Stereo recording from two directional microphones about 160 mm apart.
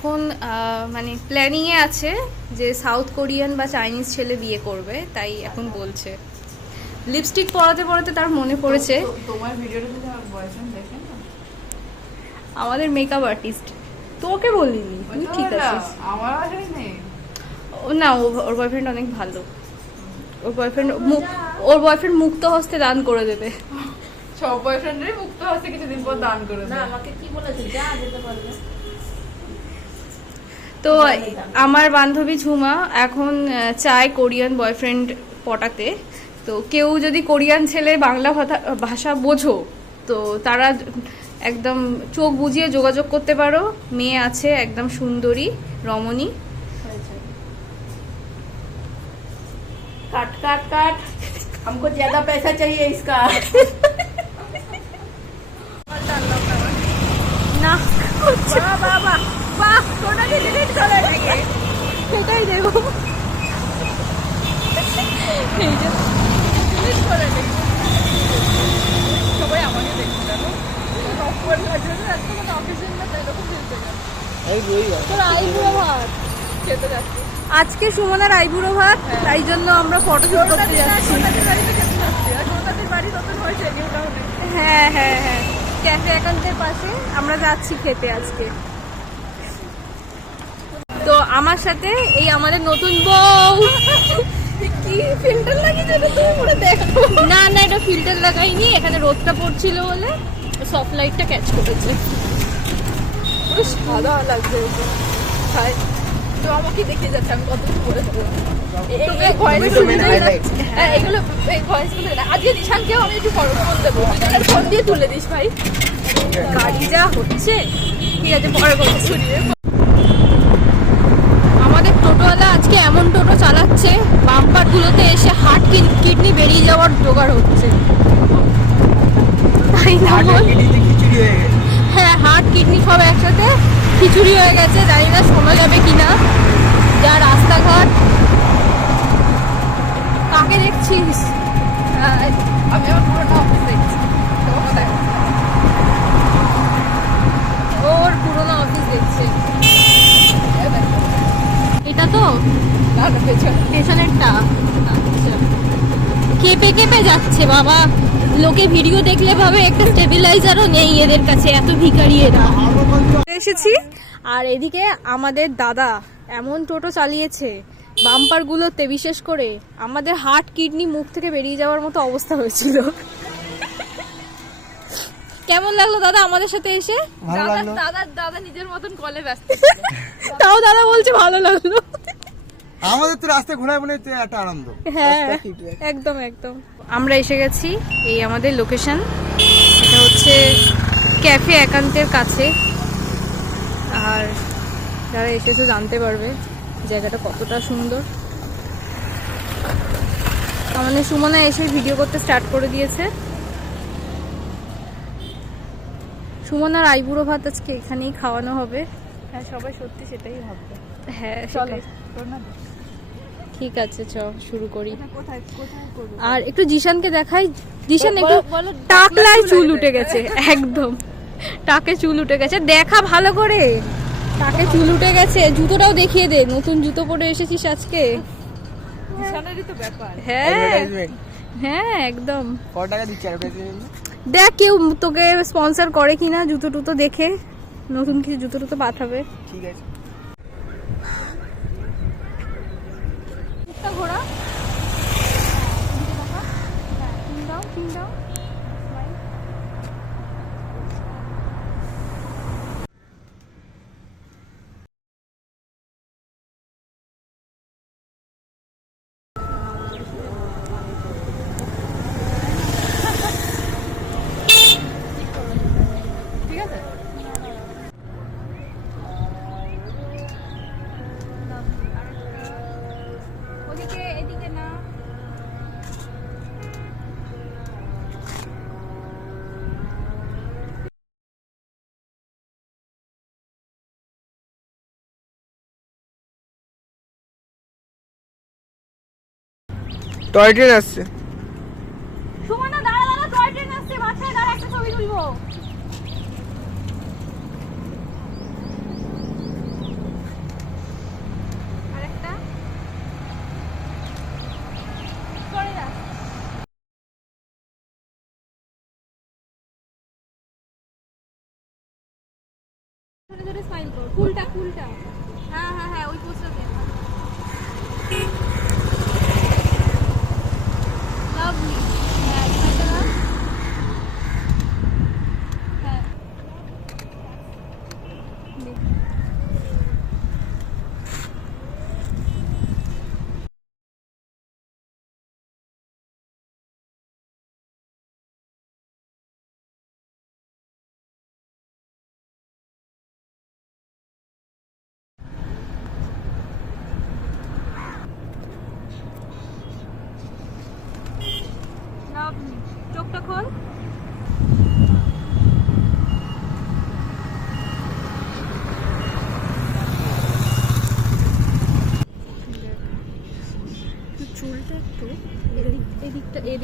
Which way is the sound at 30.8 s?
5° right (ahead or behind).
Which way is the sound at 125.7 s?
25° right (ahead or behind).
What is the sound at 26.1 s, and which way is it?
A woman's voice, 10° right (ahead or behind).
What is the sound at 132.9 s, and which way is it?
Speech, 25° right (ahead or behind).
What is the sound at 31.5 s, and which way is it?
A woman's voice, 10° left (ahead or behind).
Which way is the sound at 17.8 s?
Centre (ahead or behind).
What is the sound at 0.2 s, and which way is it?
Female singing, 5° right (ahead or behind).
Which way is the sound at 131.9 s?
25° right (ahead or behind).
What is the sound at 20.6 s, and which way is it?
A woman's voice, 5° left (ahead or behind).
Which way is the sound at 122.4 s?
30° right (ahead or behind).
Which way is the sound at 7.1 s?
15° left (ahead or behind).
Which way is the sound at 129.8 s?
15° right (ahead or behind).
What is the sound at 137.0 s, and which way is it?
Speech, 30° right (ahead or behind).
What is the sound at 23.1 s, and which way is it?
A woman's voice, 5° left (ahead or behind).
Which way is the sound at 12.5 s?
5° left (ahead or behind).